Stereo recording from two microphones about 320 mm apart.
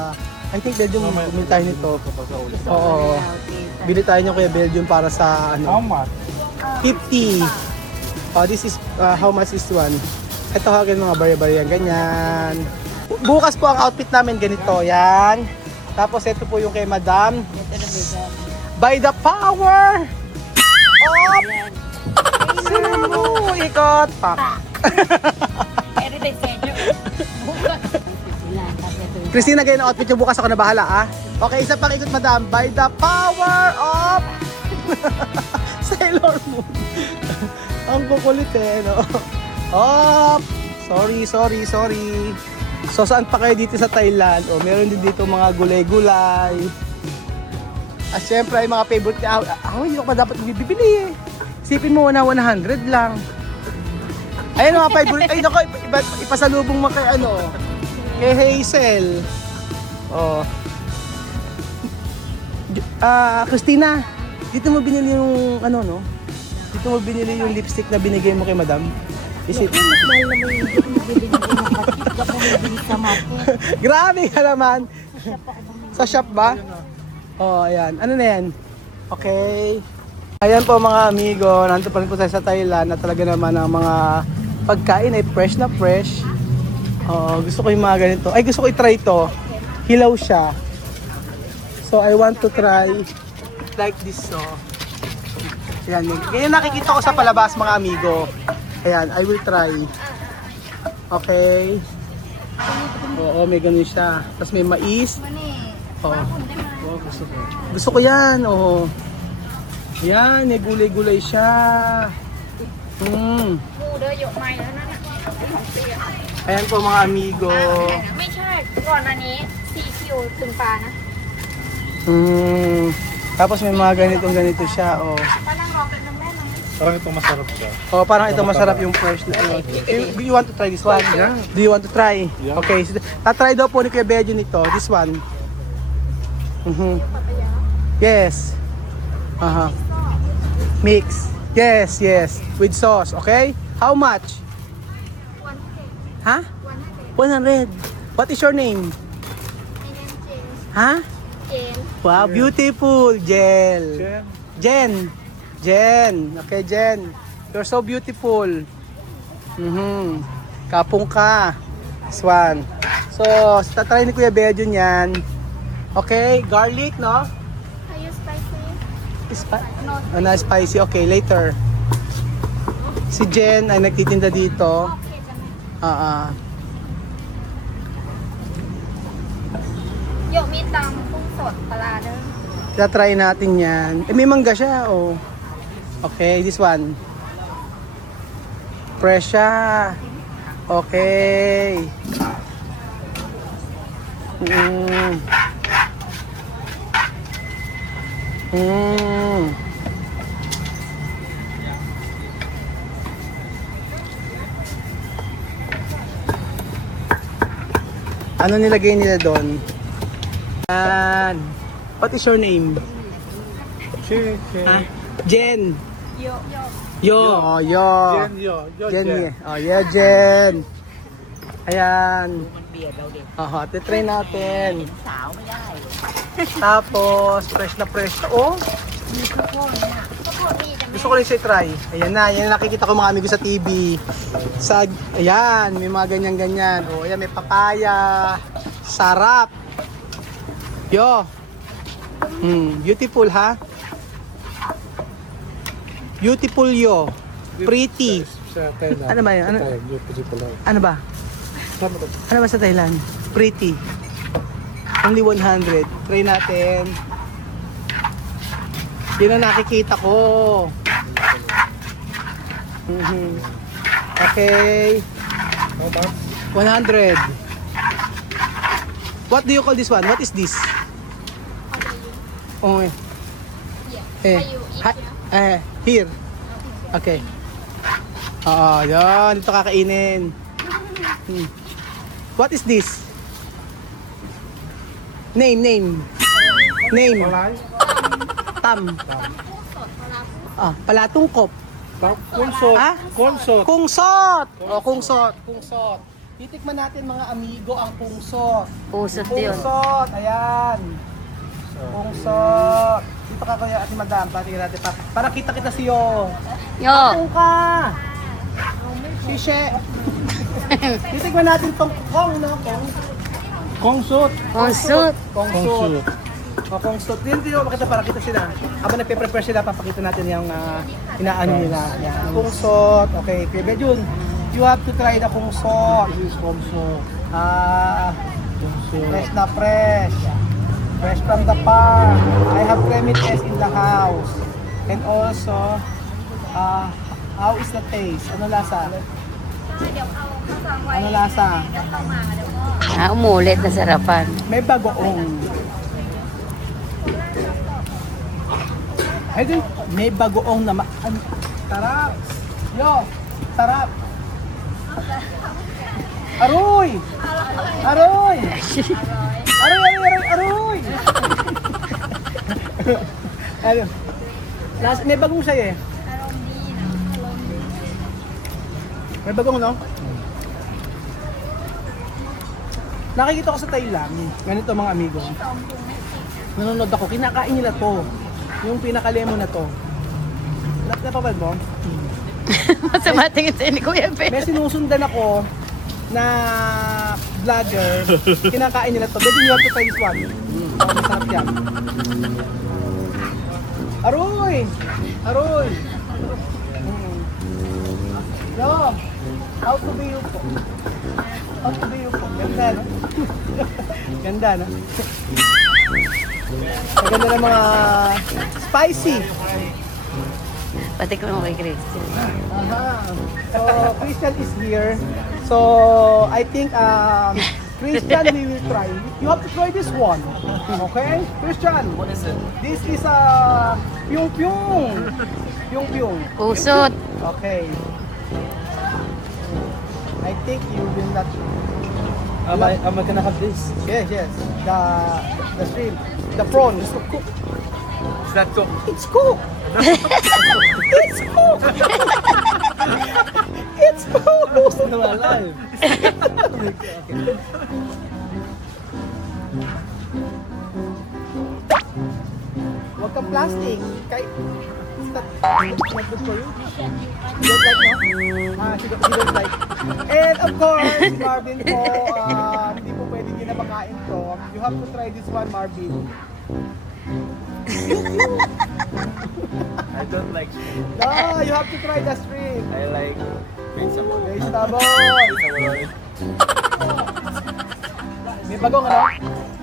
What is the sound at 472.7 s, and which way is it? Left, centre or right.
Music, centre.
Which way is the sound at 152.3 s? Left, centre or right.
Right.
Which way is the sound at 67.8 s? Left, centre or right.
Right.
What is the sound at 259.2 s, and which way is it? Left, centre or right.
Speech, right.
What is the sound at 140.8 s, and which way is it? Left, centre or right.
Speech, centre.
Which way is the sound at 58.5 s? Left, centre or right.
Right.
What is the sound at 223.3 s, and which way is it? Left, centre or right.
Speech, centre.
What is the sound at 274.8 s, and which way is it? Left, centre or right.
Speech, right.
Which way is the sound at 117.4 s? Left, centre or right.
Left.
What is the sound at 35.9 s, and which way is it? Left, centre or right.
Speech, centre.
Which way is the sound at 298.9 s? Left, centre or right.
Centre.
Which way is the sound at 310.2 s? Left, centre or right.
Centre.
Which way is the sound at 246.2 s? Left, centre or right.
Right.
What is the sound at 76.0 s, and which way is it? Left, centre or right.
Speech, centre.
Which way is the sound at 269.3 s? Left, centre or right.
Right.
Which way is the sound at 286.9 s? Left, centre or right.
Right.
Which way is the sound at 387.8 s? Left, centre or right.
Right.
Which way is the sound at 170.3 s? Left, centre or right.
Centre.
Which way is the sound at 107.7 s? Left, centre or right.
Centre.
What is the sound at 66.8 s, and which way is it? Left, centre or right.
Speech, centre.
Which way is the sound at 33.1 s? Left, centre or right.
Centre.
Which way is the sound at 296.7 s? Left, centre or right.
Centre.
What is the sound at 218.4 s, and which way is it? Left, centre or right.
Speech, right.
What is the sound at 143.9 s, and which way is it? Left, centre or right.
Speech, centre.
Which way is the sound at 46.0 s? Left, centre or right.
Right.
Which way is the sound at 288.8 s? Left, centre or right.
Centre.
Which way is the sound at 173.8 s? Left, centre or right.
Centre.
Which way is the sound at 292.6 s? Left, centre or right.
Right.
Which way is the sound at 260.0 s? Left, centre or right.
Right.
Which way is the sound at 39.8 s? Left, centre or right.
Centre.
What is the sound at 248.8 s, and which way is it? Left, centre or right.
Speech, right.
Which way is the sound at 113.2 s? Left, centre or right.
Centre.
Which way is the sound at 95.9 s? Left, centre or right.
Centre.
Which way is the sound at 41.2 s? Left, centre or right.
Centre.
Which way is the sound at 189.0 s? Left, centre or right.
Centre.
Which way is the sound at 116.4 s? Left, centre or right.
Centre.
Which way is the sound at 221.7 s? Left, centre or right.
Centre.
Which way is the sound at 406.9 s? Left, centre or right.
Centre.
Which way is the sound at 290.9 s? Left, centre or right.
Right.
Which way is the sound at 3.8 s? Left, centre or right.
Centre.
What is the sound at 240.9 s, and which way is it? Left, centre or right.
Speech, right.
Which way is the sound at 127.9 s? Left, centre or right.
Centre.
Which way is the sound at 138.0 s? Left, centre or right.
Centre.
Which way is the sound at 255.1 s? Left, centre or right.
Right.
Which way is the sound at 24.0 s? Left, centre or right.
Centre.